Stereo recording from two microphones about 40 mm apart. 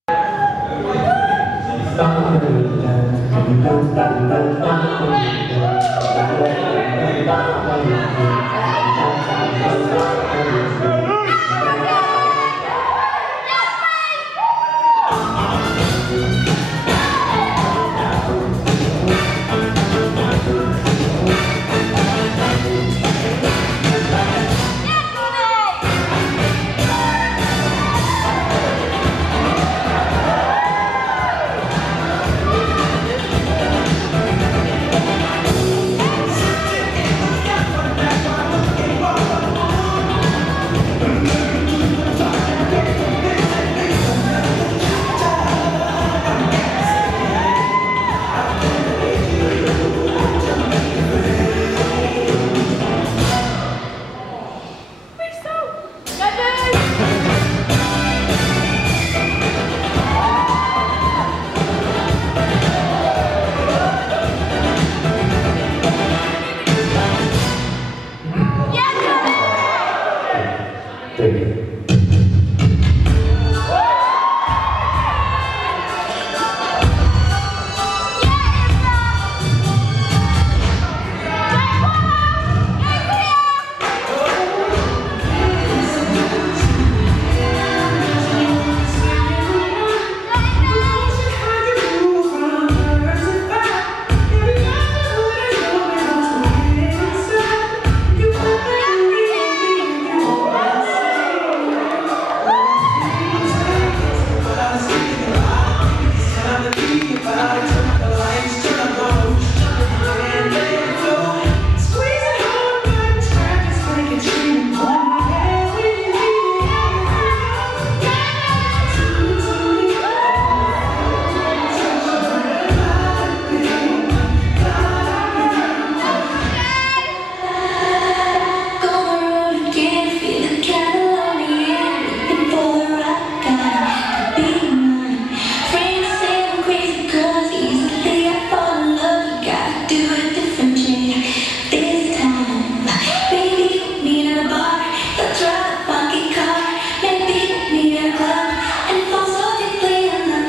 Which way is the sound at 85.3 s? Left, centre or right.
Centre.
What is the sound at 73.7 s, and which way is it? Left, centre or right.
Music, centre.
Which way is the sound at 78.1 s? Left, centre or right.
Left.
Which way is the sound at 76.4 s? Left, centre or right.
Centre.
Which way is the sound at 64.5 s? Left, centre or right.
Centre.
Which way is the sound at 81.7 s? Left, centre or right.
Centre.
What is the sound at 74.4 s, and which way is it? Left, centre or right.
Crowd, centre.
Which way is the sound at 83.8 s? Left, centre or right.
Centre.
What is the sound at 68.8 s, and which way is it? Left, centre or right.
Crowd, left.